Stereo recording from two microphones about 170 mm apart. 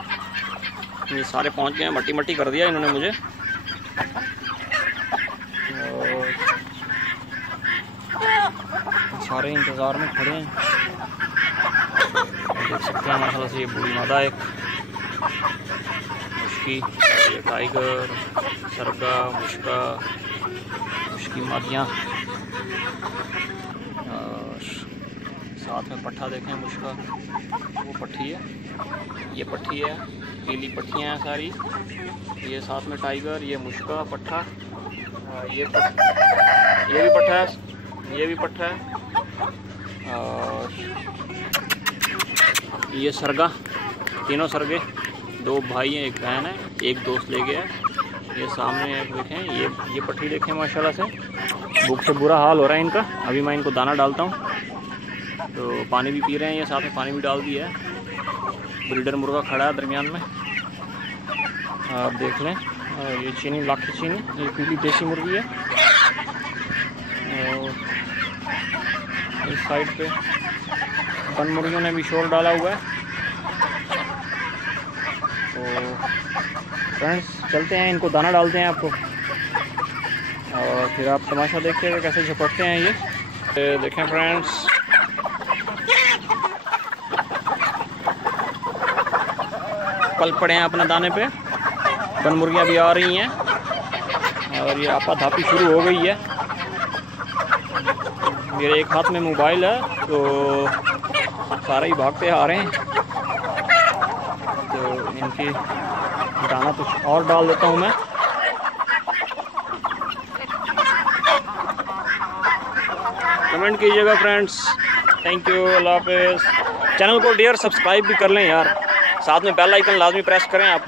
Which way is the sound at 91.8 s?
5° right (ahead or behind).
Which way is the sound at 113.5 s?
Centre (ahead or behind).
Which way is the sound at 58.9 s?
Centre (ahead or behind).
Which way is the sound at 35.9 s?
50° right (ahead or behind).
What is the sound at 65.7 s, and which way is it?
Fowl, 30° right (ahead or behind).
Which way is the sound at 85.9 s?
35° left (ahead or behind).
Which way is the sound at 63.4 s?
5° right (ahead or behind).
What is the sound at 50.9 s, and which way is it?
Fowl, 10° right (ahead or behind).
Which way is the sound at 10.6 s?
15° right (ahead or behind).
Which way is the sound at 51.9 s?
15° right (ahead or behind).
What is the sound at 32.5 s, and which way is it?
Speech, 5° left (ahead or behind).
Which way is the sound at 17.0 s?
50° right (ahead or behind).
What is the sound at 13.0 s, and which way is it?
Speech, 5° right (ahead or behind).